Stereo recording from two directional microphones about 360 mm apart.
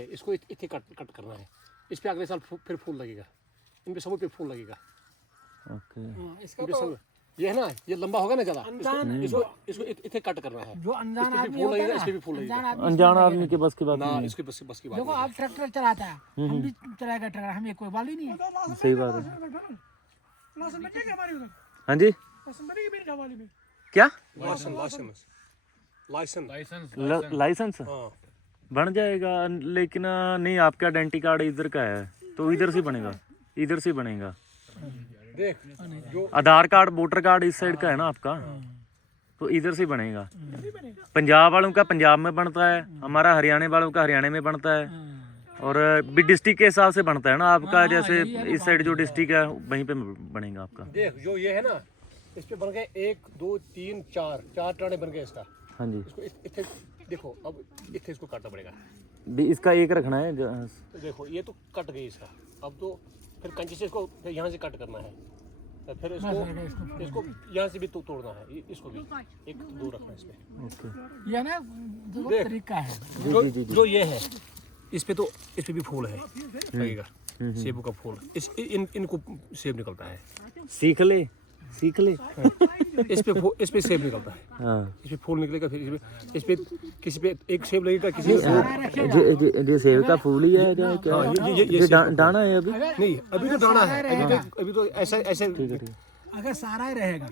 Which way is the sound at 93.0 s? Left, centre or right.
Centre.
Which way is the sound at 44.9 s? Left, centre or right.
Centre.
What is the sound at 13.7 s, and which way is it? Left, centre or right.
Speech, right.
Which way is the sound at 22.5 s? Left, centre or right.
Left.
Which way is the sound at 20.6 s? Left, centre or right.
Left.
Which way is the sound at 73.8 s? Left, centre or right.
Centre.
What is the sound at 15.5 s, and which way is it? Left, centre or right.
Speech, right.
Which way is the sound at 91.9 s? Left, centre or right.
Centre.